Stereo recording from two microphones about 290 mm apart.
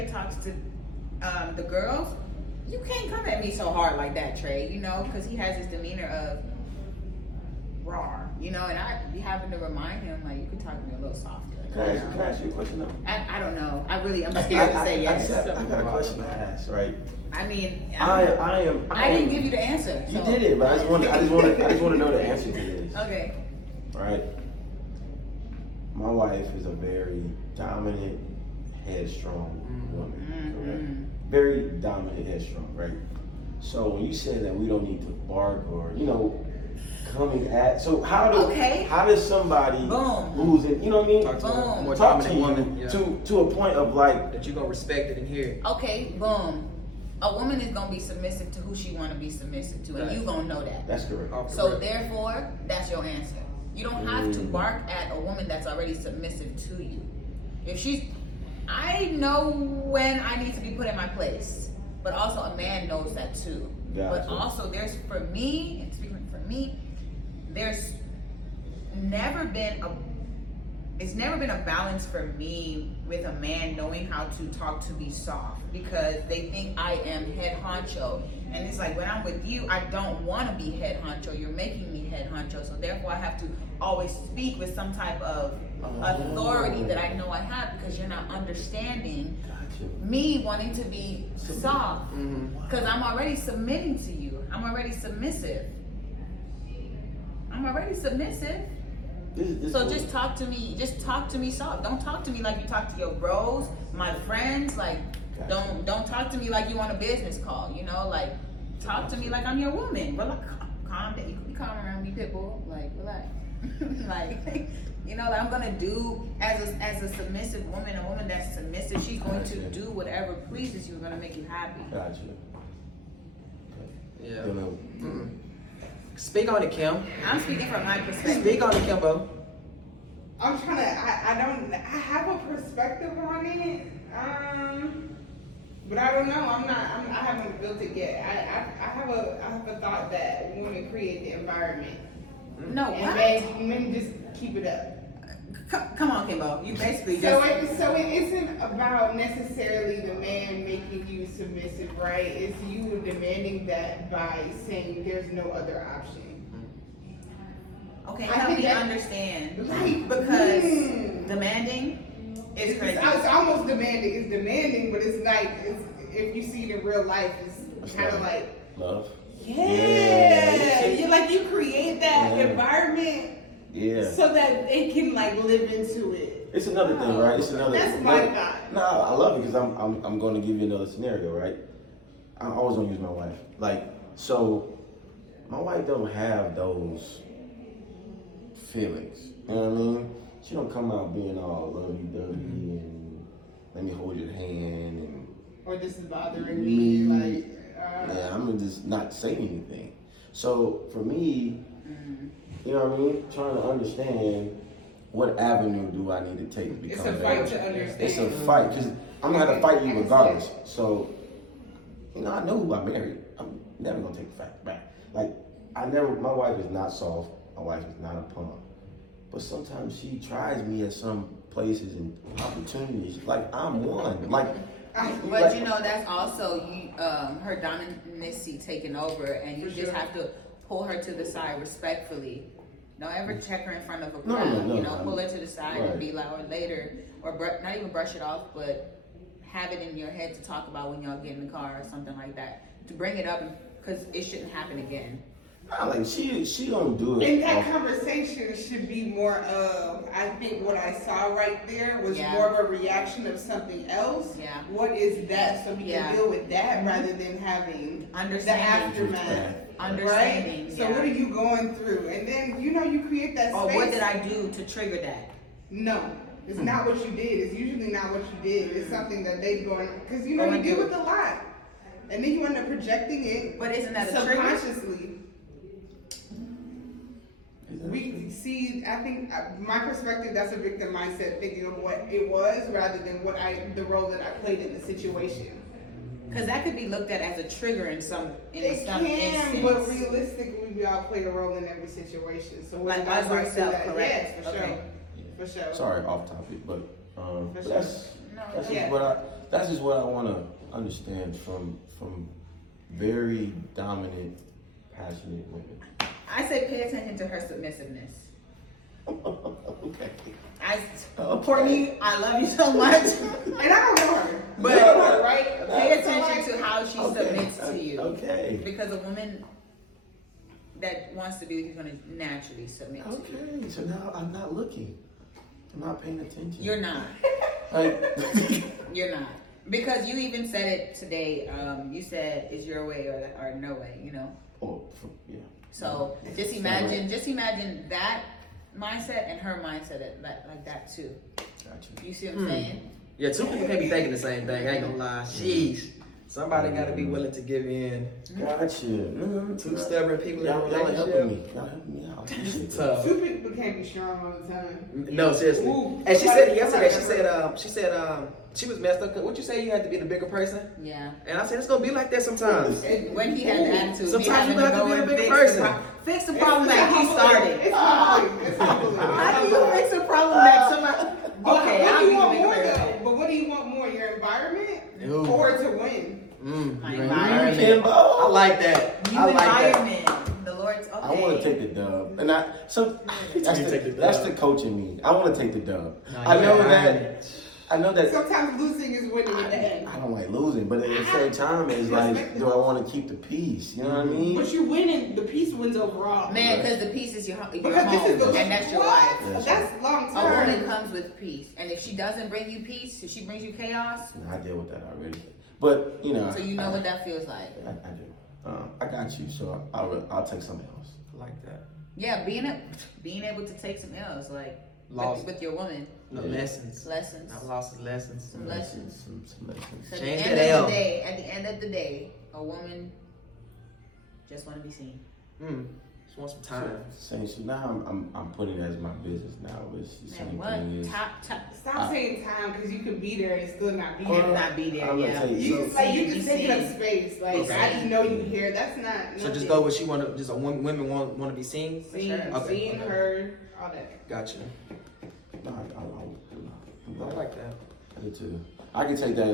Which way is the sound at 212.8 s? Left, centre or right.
Centre.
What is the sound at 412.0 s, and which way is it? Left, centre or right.
A woman's voice, centre.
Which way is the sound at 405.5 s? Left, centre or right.
Centre.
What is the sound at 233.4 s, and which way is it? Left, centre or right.
Speech, centre.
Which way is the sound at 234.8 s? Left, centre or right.
Centre.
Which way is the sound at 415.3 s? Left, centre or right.
Centre.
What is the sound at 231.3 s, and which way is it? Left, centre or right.
Speech, centre.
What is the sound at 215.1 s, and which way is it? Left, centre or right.
A man's voice, centre.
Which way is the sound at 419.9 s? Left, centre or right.
Centre.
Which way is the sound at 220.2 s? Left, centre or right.
Centre.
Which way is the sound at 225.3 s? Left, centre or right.
Centre.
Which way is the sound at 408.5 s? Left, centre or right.
Centre.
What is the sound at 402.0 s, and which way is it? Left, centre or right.
A woman's voice, centre.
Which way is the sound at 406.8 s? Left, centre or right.
Centre.